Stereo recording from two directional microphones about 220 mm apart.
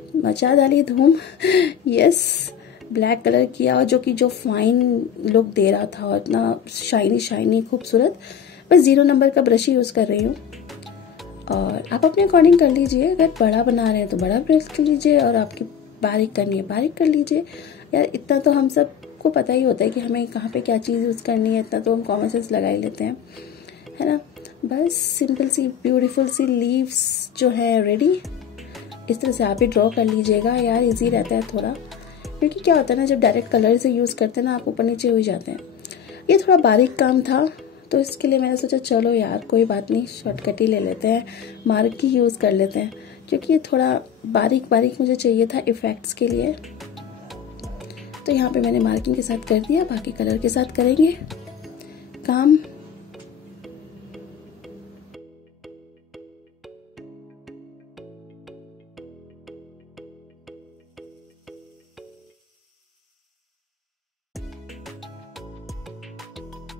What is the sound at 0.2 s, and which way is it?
Speech, 50° left (ahead or behind).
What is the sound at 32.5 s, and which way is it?
Speech, 50° left (ahead or behind).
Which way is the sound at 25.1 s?
50° left (ahead or behind).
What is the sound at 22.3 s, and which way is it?
Speech, 50° left (ahead or behind).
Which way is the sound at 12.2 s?
45° left (ahead or behind).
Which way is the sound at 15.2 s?
50° left (ahead or behind).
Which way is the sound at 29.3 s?
50° left (ahead or behind).